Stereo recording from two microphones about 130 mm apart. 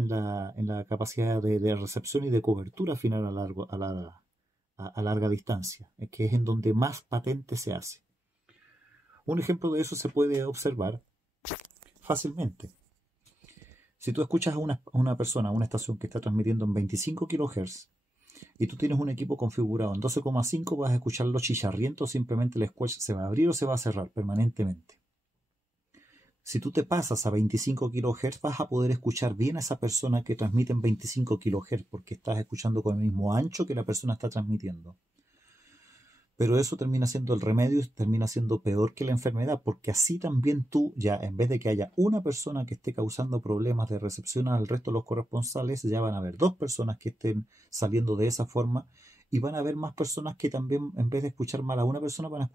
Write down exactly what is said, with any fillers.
en la, en la capacidad de, de recepción y de cobertura final a, largo, a, la, a, a larga distancia, que es en donde más patente se hace. Un ejemplo de eso se puede observar fácilmente. Si tú escuchas a una, a una persona, a una estación que está transmitiendo en veinticinco kilohertz, y tú tienes un equipo configurado en doce coma cinco, vas a escucharlo chicharriento, simplemente el squelch se va a abrir o se va a cerrar permanentemente. Si tú te pasas a veinticinco kilohertz, vas a poder escuchar bien a esa persona que transmite en veinticinco kilohertz, porque estás escuchando con el mismo ancho que la persona está transmitiendo. Pero eso termina siendo el remedio, termina siendo peor que la enfermedad, porque así también tú, ya en vez de que haya una persona que esté causando problemas de recepción al resto de los corresponsales, ya van a haber dos personas que estén saliendo de esa forma, y van a haber más personas que también, en vez de escuchar mal a una persona, van a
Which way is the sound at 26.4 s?
20° right (ahead or behind).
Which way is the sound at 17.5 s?
25° right (ahead or behind).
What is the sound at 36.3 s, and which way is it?
Speech, 25° right (ahead or behind).